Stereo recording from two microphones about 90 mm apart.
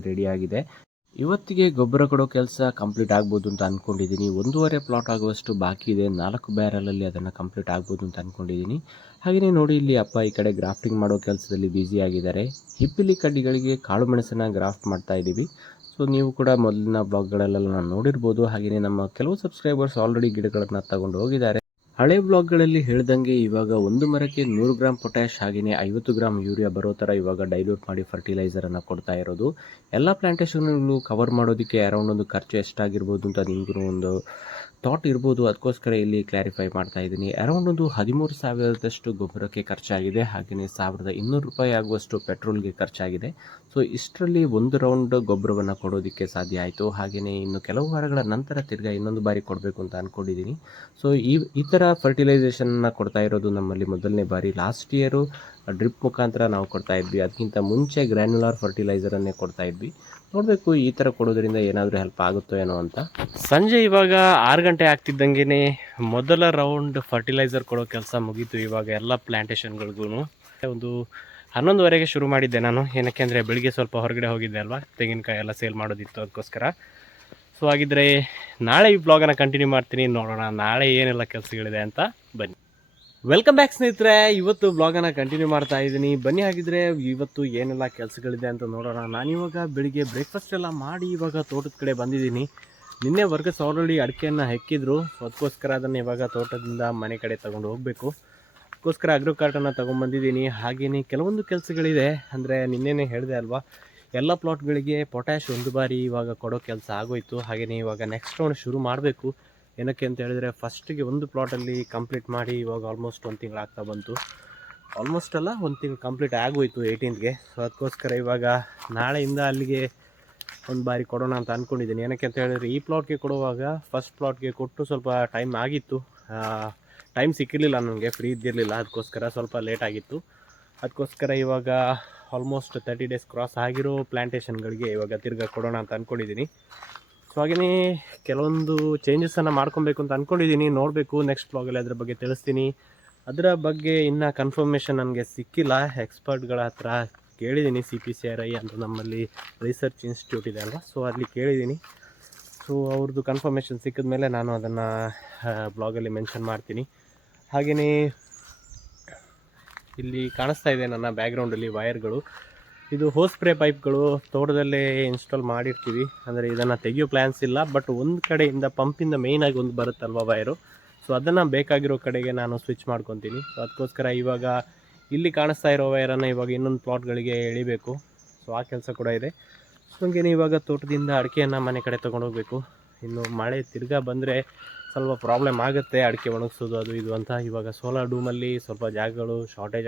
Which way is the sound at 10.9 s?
55° left (ahead or behind).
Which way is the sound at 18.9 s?
50° left (ahead or behind).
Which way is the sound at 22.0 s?
90° left.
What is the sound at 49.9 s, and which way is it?
Speech, 50° left (ahead or behind).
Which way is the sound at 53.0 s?
60° left (ahead or behind).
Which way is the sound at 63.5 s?
25° right (ahead or behind).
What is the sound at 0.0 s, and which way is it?
Speech, 25° left (ahead or behind).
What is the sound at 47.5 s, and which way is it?
Speech, 45° left (ahead or behind).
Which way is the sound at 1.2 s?
75° left (ahead or behind).